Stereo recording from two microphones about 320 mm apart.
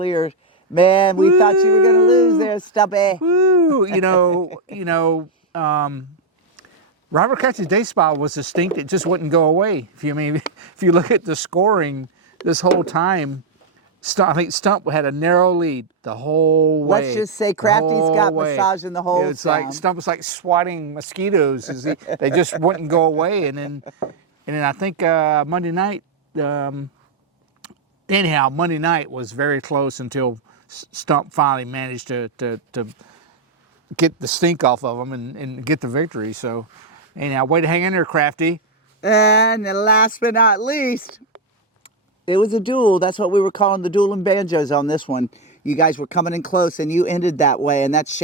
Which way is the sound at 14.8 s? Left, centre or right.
Right.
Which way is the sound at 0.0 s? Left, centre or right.
Centre.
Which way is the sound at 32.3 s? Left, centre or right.
Right.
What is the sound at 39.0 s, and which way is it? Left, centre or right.
Speech, left.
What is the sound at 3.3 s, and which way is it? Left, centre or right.
Speech, right.